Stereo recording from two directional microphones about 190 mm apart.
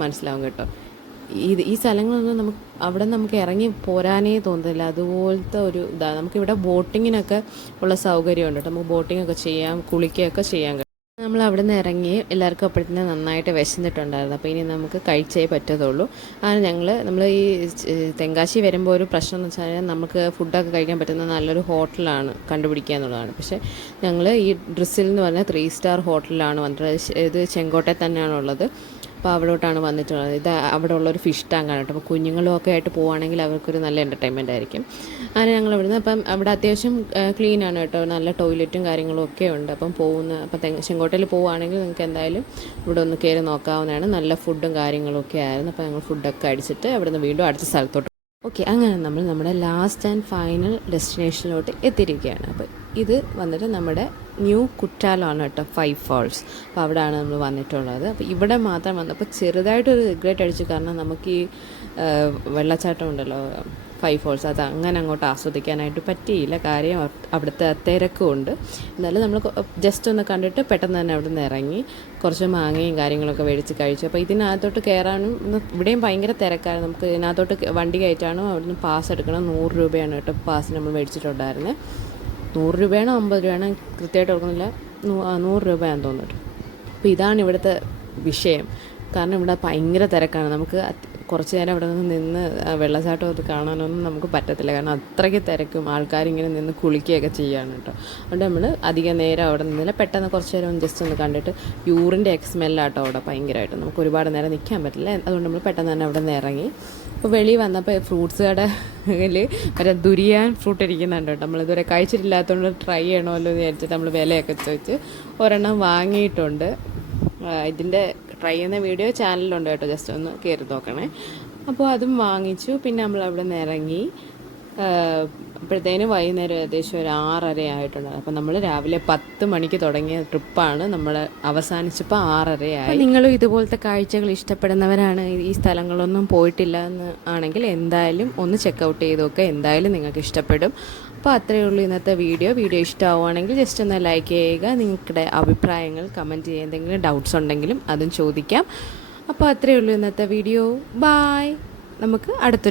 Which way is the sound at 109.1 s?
35° right (ahead or behind).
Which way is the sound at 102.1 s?
35° right (ahead or behind).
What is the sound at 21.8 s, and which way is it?
A woman's voice, 35° right (ahead or behind).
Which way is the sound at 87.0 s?
30° right (ahead or behind).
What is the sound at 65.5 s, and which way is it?
Speech, 35° right (ahead or behind).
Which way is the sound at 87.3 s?
30° right (ahead or behind).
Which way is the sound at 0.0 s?
35° right (ahead or behind).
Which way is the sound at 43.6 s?
30° right (ahead or behind).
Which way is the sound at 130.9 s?
30° right (ahead or behind).